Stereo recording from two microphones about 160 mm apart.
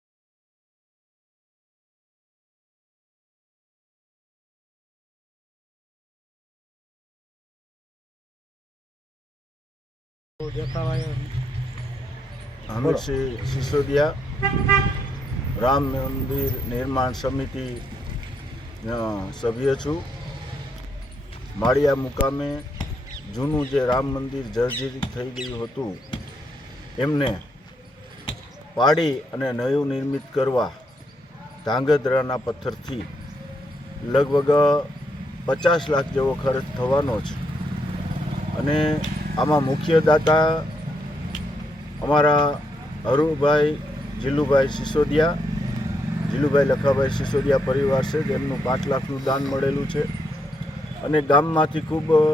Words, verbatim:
અમે શ્રી સિસોદિયા રામ મંદિર નિર્માણ સમિતિ સભ્ય છું. માળિયા મુકામે જૂનું જે રામ મંદિર જર્જરિત થઈ ગયું હતું એમને પાડી અને નવું નિર્મિત કરવા ધાંગધ્રાના પથ્થરથી લગભગ પચાસ લાખ જેવો ખર્ચ થવાનો છે. અને આમાં મુખ્ય દાતા અમારા હરુભાઈ જીલુભાઈ સિસોદિયા જીલુભાઈ લખાભાઈ સિસોદિયા પરિવાર છે, જેમનું પાંચ લાખનું દાન મળેલું છે. અને ગામમાંથી ખૂબ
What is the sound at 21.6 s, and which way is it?
A man's voice, 25° left (ahead or behind).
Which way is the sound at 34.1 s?
25° left (ahead or behind).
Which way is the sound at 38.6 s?
25° left (ahead or behind).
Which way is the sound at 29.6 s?
5° left (ahead or behind).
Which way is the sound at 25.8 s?
5° left (ahead or behind).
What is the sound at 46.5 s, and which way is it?
Speech, 25° left (ahead or behind).